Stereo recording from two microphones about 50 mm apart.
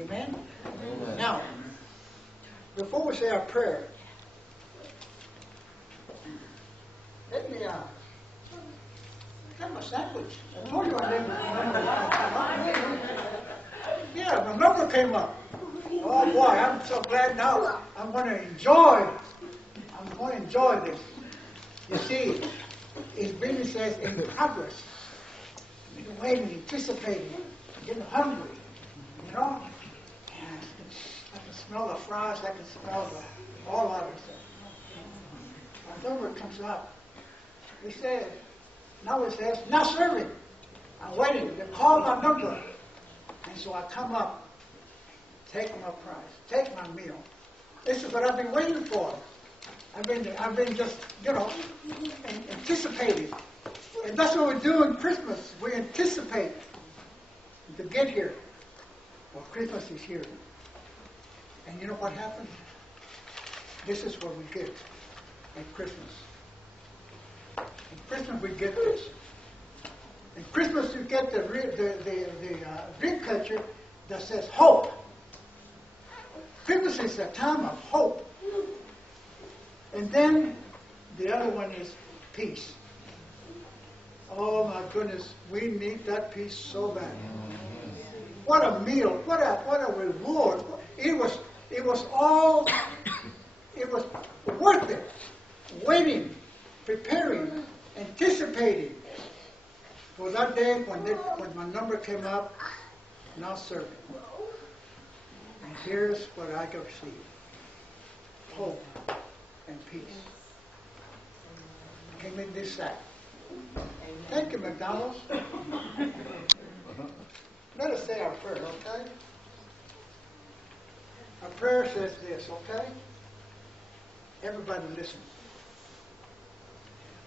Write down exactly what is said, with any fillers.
Amen? Amen? Now, before we say our prayer, let me uh, have my sandwich. I told you I didn't remember. Yeah, my number came up. Oh boy, I'm so glad now. I'm going to enjoy. I'm going to enjoy this. You see, it really says in progress. You're waiting, anticipating, getting hungry, you know? And I can smell the fries, I can smell the, all of it. Our number comes up. It says, now it says, not serving. I'm waiting. They call my number. And so I come up, take my prize, take my meal. This is what I've been waiting for. I've been, I've been just, you know, anticipating. And that's what we do in Christmas. We anticipate to get here. Well, Christmas is here. And you know what happens? This is what we get at Christmas. At Christmas we get this. At Christmas you get the the the, the uh, drink culture that says hope. Christmas is a time of hope. And then the other one is peace. Oh my goodness, we need that peace so bad. What a meal! What a what a reward! It was it was all it was worth it. Waiting, preparing, anticipating for that day when they, when my number came up. Now serving. And here's what I got to see: hope and peace. Came in this sack. Thank you, McDonald's. Let us say our prayer, okay? Our prayer says this, okay? Everybody listen.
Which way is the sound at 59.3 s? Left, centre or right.
Centre.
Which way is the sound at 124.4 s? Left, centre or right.
Centre.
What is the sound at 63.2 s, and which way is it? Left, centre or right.
Pigeon, centre.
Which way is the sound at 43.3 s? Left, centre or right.
Left.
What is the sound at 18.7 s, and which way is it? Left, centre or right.
A man's voice, left.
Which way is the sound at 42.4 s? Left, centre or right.
Left.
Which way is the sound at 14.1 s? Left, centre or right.
Centre.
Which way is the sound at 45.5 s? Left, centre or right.
Centre.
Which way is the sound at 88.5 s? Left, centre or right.
Centre.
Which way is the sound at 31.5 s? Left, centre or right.
Centre.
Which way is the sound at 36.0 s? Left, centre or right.
Left.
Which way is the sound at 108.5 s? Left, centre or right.
Centre.